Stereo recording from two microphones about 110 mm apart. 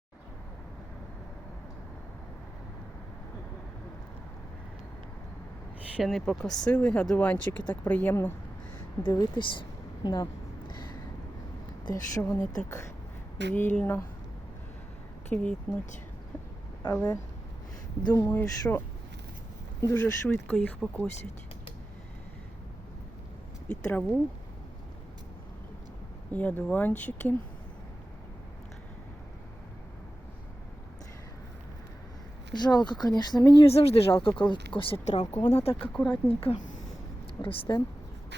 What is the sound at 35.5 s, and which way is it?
Speech, 65° left (ahead or behind).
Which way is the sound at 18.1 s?
20° left (ahead or behind).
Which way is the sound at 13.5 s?
15° left (ahead or behind).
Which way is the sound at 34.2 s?
50° left (ahead or behind).